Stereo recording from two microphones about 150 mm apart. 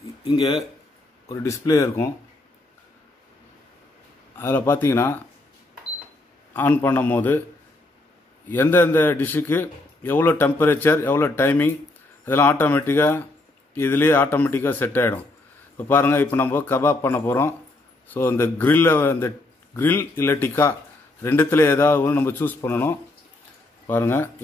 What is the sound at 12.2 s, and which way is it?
A man's voice, 15° left (ahead or behind).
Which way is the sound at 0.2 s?
30° left (ahead or behind).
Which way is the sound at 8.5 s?
15° left (ahead or behind).